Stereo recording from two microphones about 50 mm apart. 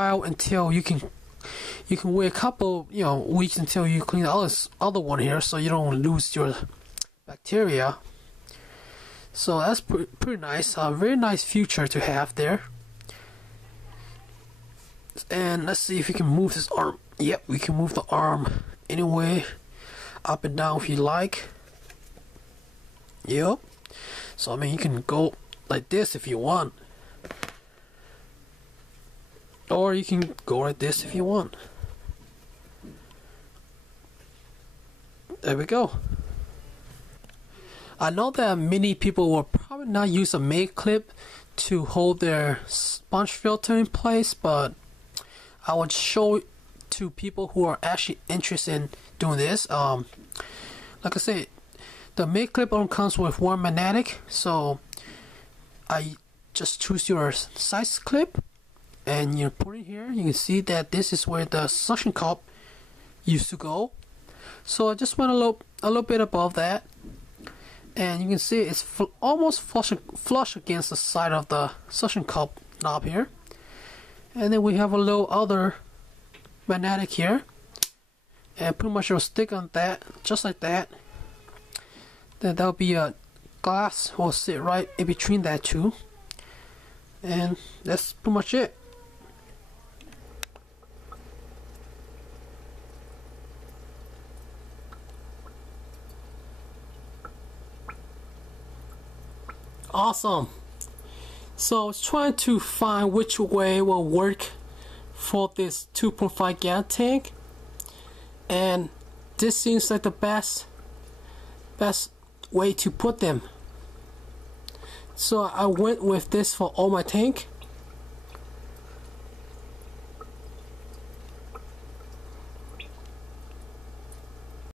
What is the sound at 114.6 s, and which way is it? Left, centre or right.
Speech, centre.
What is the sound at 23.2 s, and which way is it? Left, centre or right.
Speech, centre.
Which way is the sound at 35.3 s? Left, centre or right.
Centre.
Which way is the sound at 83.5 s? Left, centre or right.
Centre.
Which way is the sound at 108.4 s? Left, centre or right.
Centre.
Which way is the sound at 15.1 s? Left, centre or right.
Centre.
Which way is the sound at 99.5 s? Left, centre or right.
Centre.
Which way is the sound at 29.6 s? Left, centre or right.
Left.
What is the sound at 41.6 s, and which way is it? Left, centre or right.
Speech, centre.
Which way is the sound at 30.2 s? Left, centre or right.
Centre.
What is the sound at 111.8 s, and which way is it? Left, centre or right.
Speech, centre.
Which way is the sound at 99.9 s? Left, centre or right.
Centre.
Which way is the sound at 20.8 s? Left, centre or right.
Centre.